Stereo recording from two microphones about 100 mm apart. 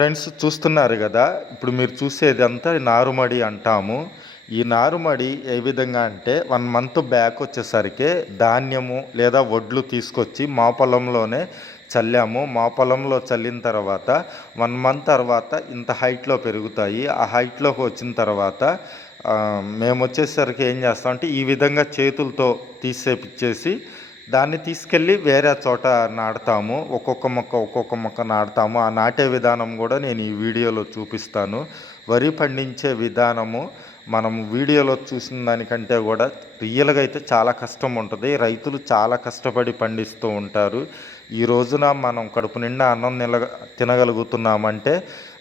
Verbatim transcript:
Friends చూస్తున్నారు కదా, ఇప్పుడు మీరు చూసేదంతా నారుమడి అంటాము. ఈ నారుమడి ఏ విధంగా అంటే వన్ మంత్ బ్యాక్ వచ్చేసరికి ధాన్యము లేదా వడ్లు తీసుకొచ్చి మా పొలంలోనే చల్లాము. మా పొలంలో చల్లిన తర్వాత వన్ మంత్ తర్వాత ఇంత హైట్లో పెరుగుతాయి. ఆ హైట్లోకి వచ్చిన తర్వాత మేము వచ్చేసరికి ఏం చేస్తామంటే ఈ విధంగా చేతులతో తీసేపిచ్చేసి దాన్ని తీసుకెళ్ళి వేరే చోట నాటుతాము. ఒక్కొక్క మొక్క ఒక్కొక్క మొక్క నాటుతాము. ఆ నాటే విధానం కూడా నేను ఈ వీడియోలో చూపిస్తాను. వరి పండించే విధానము మనం వీడియోలో చూసిన దానికంటే కూడా రియల్గా అయితే చాలా కష్టం ఉంటుంది. రైతులు చాలా కష్టపడి పండిస్తూ ఉంటారు. ఈ రోజున మనం కడుపు నిండా అన్నం నిల తినగలుగుతున్నామంటే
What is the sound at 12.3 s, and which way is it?
Speech, 15° left (ahead or behind).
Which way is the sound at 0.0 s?
45° left (ahead or behind).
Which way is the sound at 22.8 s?
30° left (ahead or behind).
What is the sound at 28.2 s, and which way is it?
A man's voice, 35° left (ahead or behind).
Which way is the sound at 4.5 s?
45° left (ahead or behind).